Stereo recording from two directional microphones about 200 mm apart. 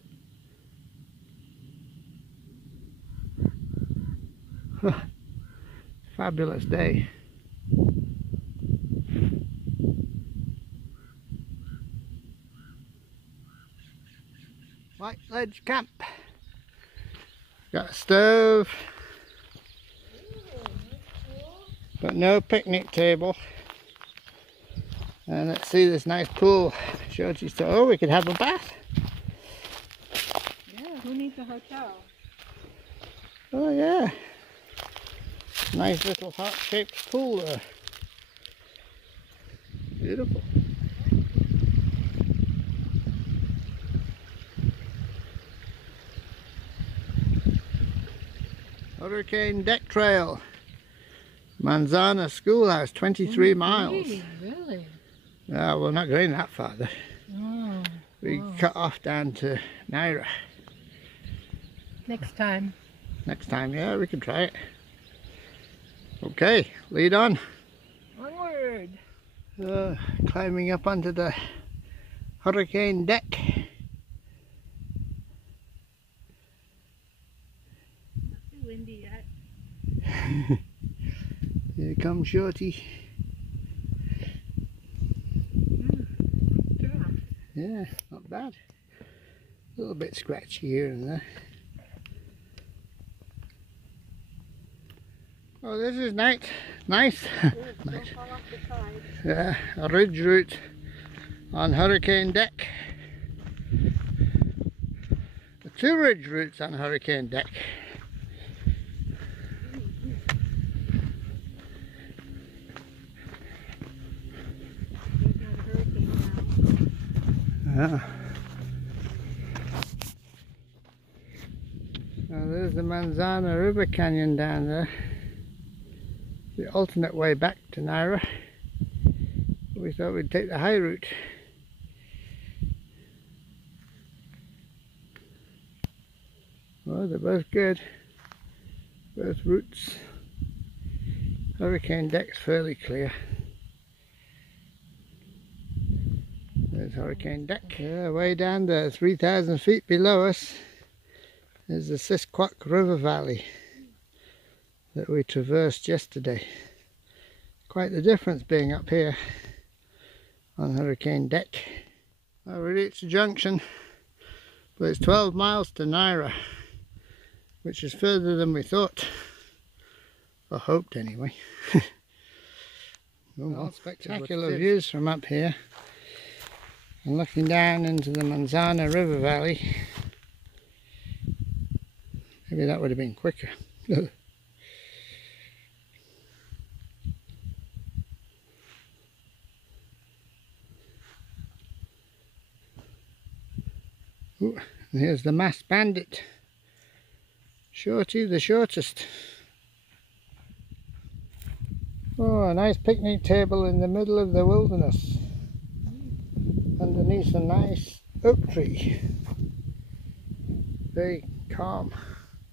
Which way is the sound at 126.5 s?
10° left (ahead or behind).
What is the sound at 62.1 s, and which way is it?
Speech, 15° right (ahead or behind).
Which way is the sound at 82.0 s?
10° right (ahead or behind).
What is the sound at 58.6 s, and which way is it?
Speech, 5° right (ahead or behind).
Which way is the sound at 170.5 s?
10° right (ahead or behind).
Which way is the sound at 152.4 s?
10° right (ahead or behind).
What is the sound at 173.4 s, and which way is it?
Speech, 5° right (ahead or behind).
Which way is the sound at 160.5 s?
10° right (ahead or behind).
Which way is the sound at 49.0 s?
5° right (ahead or behind).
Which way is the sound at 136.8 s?
Centre (ahead or behind).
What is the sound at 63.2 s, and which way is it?
Speech, 5° right (ahead or behind).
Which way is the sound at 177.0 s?
Centre (ahead or behind).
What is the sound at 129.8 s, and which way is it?
Speech, 10° left (ahead or behind).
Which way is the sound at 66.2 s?
5° right (ahead or behind).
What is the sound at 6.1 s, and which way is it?
Speech, 5° right (ahead or behind).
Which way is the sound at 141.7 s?
10° left (ahead or behind).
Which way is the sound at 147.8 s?
15° right (ahead or behind).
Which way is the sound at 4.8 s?
5° right (ahead or behind).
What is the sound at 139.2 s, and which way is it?
Speech, 10° left (ahead or behind).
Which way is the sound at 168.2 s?
10° right (ahead or behind).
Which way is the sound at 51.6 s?
5° right (ahead or behind).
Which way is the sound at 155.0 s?
10° right (ahead or behind).